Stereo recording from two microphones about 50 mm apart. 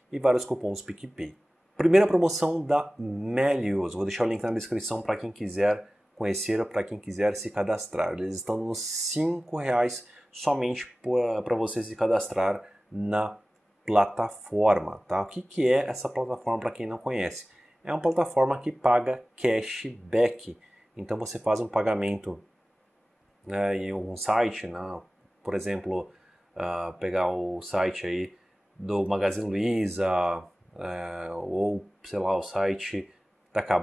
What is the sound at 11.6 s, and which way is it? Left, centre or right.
Speech, right.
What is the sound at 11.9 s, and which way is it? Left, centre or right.
Speech, centre.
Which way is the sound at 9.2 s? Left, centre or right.
Centre.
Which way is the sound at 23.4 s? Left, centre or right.
Centre.